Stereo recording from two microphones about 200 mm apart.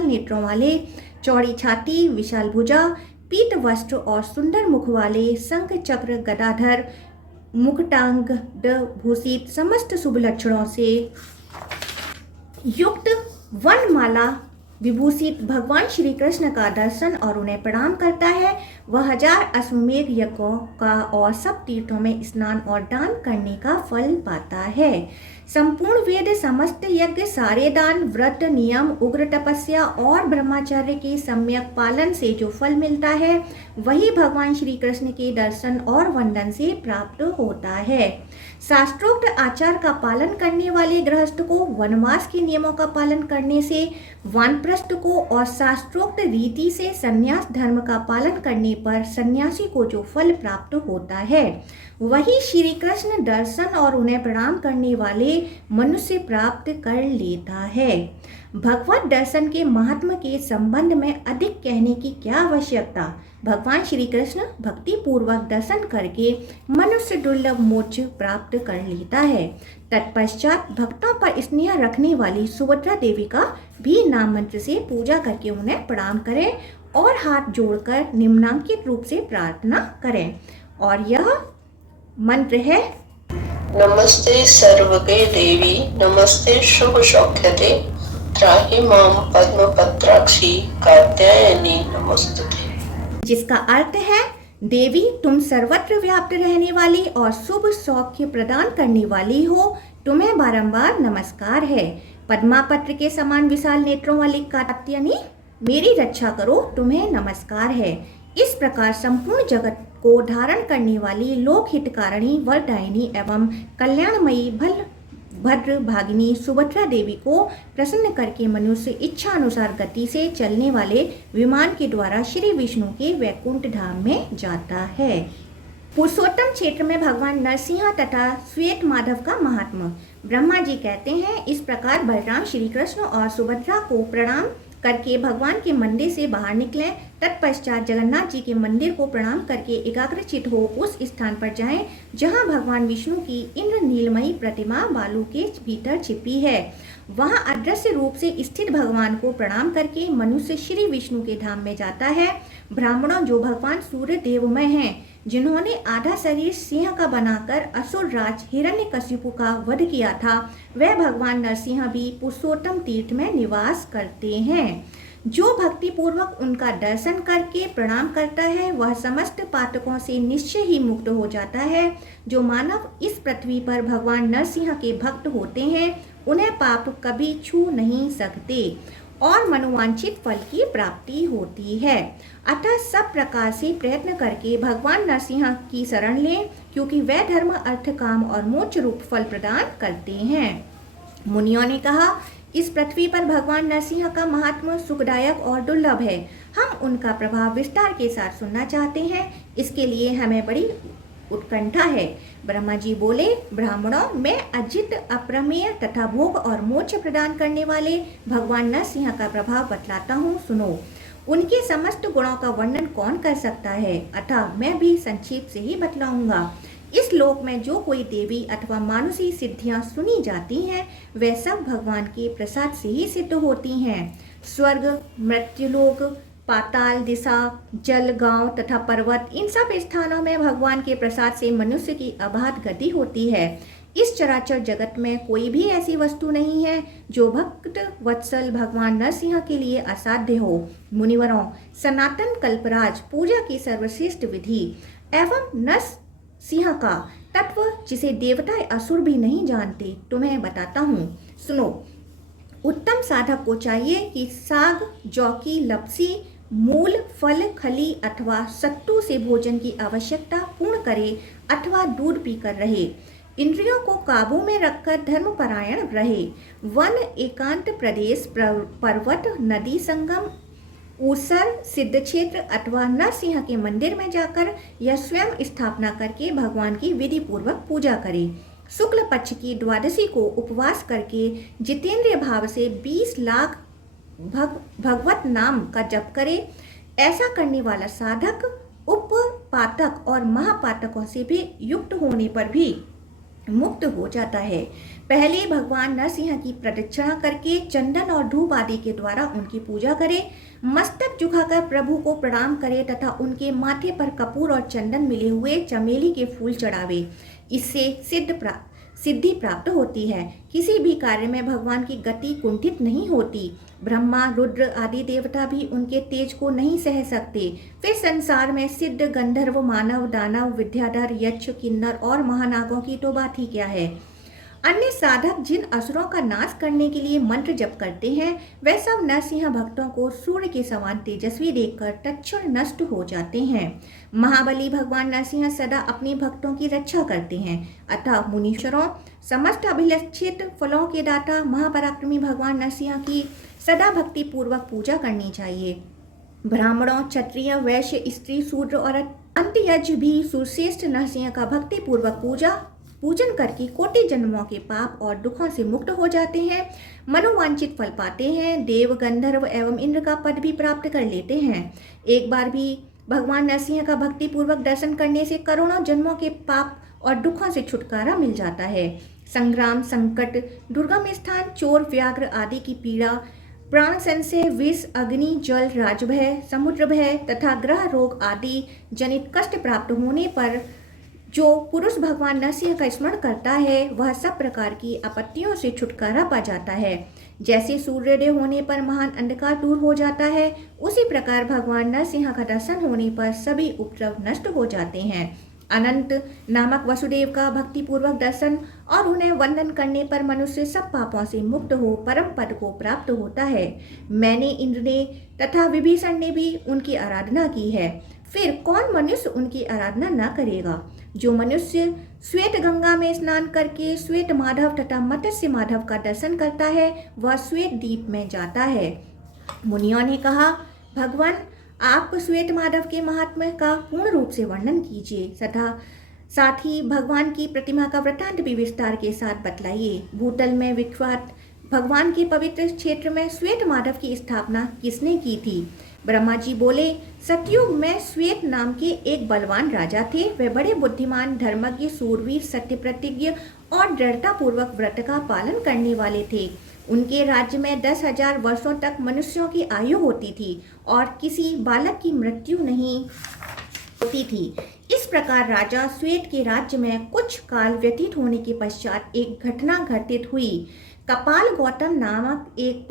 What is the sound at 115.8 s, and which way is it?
A woman's voice, 55° right (ahead or behind).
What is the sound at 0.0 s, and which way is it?
A woman's voice, 50° right (ahead or behind).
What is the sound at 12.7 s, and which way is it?
A woman's voice, 55° right (ahead or behind).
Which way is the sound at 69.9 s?
55° right (ahead or behind).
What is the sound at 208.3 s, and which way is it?
A woman's voice, 50° right (ahead or behind).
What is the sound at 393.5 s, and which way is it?
A woman's voice, 55° right (ahead or behind).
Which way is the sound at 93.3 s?
50° right (ahead or behind).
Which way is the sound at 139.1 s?
55° right (ahead or behind).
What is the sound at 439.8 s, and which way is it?
A woman's voice, 50° right (ahead or behind).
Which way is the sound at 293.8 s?
50° right (ahead or behind).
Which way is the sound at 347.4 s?
50° right (ahead or behind).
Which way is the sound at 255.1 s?
55° right (ahead or behind).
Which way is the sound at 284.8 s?
50° right (ahead or behind).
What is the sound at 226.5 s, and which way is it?
A woman's voice, 55° right (ahead or behind).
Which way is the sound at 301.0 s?
50° right (ahead or behind).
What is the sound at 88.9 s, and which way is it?
Speech, 45° right (ahead or behind).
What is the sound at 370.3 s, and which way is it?
A woman's voice, 50° right (ahead or behind).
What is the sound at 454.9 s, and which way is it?
A woman's voice, 55° right (ahead or behind).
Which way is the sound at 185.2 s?
50° right (ahead or behind).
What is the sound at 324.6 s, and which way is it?
A woman's voice, 50° right (ahead or behind).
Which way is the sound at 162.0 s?
55° right (ahead or behind).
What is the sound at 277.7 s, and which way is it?
A woman's voice, 50° right (ahead or behind).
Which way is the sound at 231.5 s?
55° right (ahead or behind).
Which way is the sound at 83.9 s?
45° right (ahead or behind).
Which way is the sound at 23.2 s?
55° right (ahead or behind).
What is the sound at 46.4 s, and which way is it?
A woman's voice, 55° right (ahead or behind).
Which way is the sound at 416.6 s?
50° right (ahead or behind).